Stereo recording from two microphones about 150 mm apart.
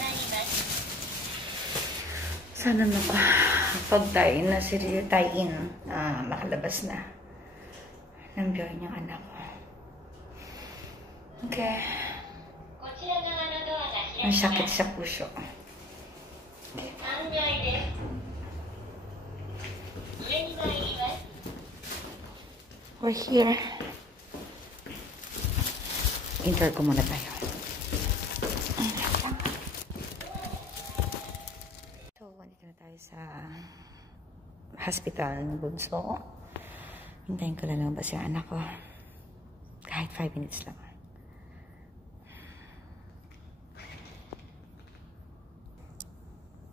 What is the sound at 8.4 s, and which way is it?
A woman's voice, 10° right (ahead or behind).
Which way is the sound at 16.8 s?
15° right (ahead or behind).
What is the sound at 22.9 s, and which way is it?
Speech, 25° right (ahead or behind).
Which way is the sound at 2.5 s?
15° right (ahead or behind).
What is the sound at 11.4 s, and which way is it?
A woman's voice, 15° right (ahead or behind).